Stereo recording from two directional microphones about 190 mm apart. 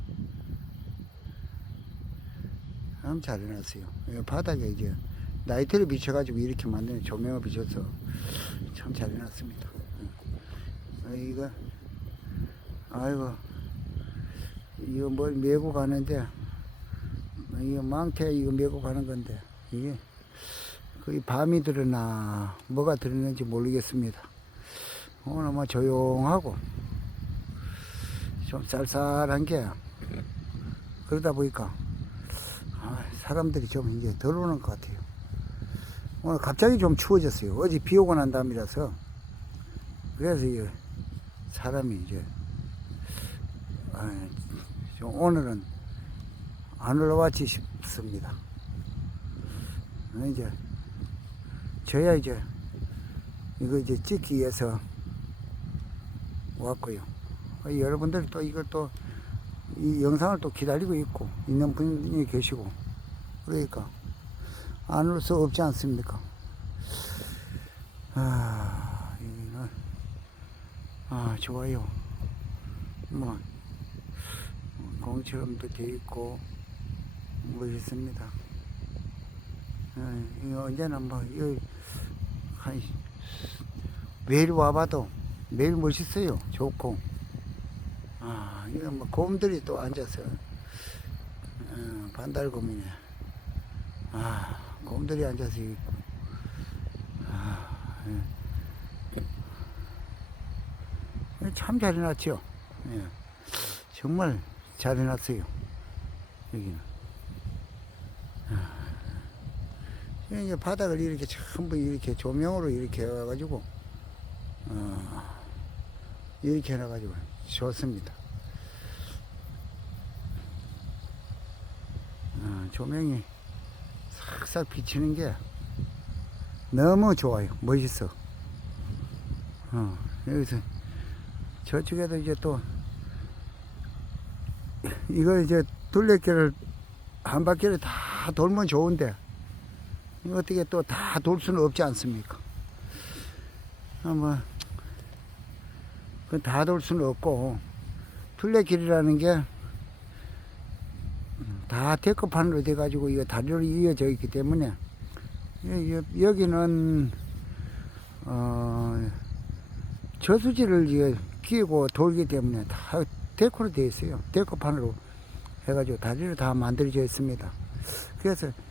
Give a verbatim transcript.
너무 잘 해놨어요. 바닥에 이제 라이트를 비춰가지고 이렇게 만드는, 조명을 비춰서 참 잘 해놨습니다. 이거, 아이고, 이거 뭘 메고 가는데, 이거 망태 이거 메고 가는 건데, 이게 거의 밤이 들었나 뭐가 들었는지 모르겠습니다. 오늘 뭐 조용하고 좀 쌀쌀한 게, 그러다 보니까 아, 사람들이 좀 이제 덜 오는 것 같아요. 오늘 갑자기 좀 추워졌어요. 어제 비 오고 난 다음이라서. 그래서 이제 사람이 이제 아, 좀 오늘은 안 올라왔지 싶습니다. 이제 저야 이제 이거 이제 찍기 위해서 왔고요. 여러분들이 또 이걸 또 이 영상을 또 기다리고 있고 있는 분이 계시고, 그러니까 안 올 수 없지 않습니까? 아, 이거는 아 좋아요. 뭐 공처럼도 돼 있고 멋있습니다. 아, 이거 언제나 뭐 이거 한 매일 와봐도 매일 멋있어요. 좋고. 아, 이거 뭐 곰들이 또 앉아서 어, 반달곰이네. 아, 곰들이 앉아서 있고. 아, 예. 참 잘 해놨죠. 예. 정말 잘 해놨어요. 여기는. 아, 이게 바닥을 이렇게 전부 이렇게 조명으로 이렇게 해가지고, 어, 이렇게 해놔가지고 좋습니다. 어, 조명이 싹싹 비치는 게 너무 좋아요. 멋있어. 어, 여기서 저쪽에도 이제 또 이거 이제 둘레길을 한 바퀴를 다 돌면 좋은데 어떻게 또 다 돌 수는 없지 않습니까? 아마 그 다 돌 수는 없고, 둘레길이라는 게 다 데크판으로 돼가지고 이거 다리로 이어져 있기 때문에 여기는 어 저수지를 이제 끼고 돌기 때문에 다 데크로 되어 있어요. 데크판으로 해가지고 다리를 다 만들어져 있습니다. 그래서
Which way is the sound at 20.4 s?
5° right (ahead or behind).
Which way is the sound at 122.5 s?
10° right (ahead or behind).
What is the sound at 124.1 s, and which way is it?
Speech, 5° right (ahead or behind).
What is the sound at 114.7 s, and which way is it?
Snoring, centre (ahead or behind).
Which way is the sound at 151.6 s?
10° right (ahead or behind).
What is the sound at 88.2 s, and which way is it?
Speech, 5° right (ahead or behind).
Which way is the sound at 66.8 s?
20° right (ahead or behind).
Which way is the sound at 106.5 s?
10° right (ahead or behind).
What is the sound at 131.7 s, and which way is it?
Speech, 10° right (ahead or behind).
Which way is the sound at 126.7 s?
15° right (ahead or behind).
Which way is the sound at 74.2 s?
10° right (ahead or behind).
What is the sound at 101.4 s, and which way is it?
Speech, 10° right (ahead or behind).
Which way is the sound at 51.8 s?
10° right (ahead or behind).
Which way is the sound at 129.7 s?
5° right (ahead or behind).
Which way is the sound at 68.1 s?
15° right (ahead or behind).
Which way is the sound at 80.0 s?
10° right (ahead or behind).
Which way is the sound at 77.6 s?
10° right (ahead or behind).